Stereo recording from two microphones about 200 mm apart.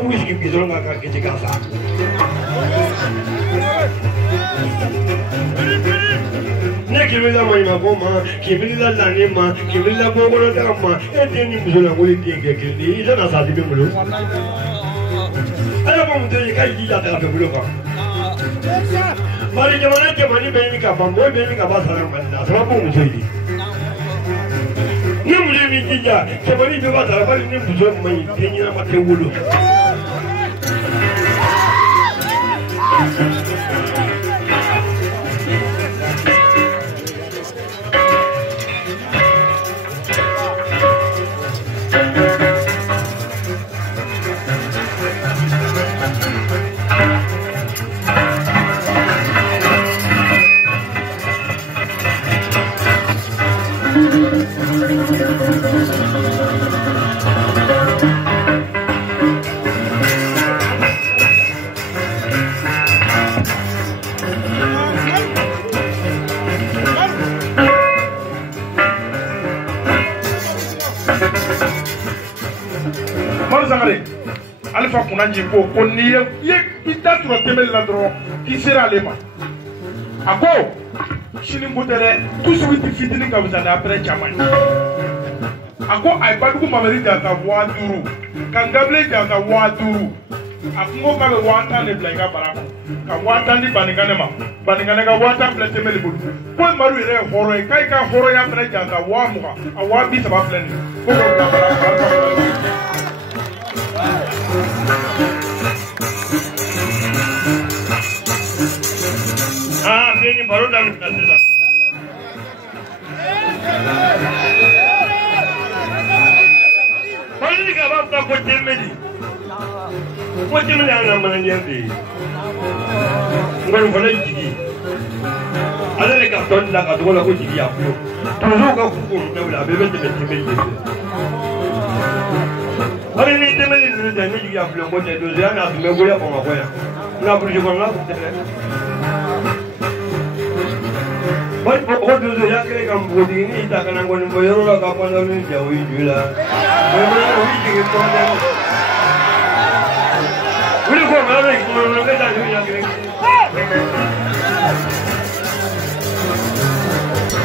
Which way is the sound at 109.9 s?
5° left (ahead or behind).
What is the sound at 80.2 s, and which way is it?
Speech, 20° left (ahead or behind).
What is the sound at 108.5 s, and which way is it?
Music, 30° left (ahead or behind).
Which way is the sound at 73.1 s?
10° right (ahead or behind).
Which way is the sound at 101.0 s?
20° left (ahead or behind).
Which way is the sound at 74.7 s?
Centre (ahead or behind).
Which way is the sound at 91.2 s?
35° left (ahead or behind).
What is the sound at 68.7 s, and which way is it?
Music, centre (ahead or behind).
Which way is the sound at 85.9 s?
20° left (ahead or behind).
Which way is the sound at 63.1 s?
15° left (ahead or behind).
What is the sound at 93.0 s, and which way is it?
A man's voice, 15° left (ahead or behind).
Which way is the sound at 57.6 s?
15° left (ahead or behind).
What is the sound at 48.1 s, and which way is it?
Music, 5° right (ahead or behind).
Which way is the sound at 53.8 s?
20° left (ahead or behind).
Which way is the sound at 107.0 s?
Centre (ahead or behind).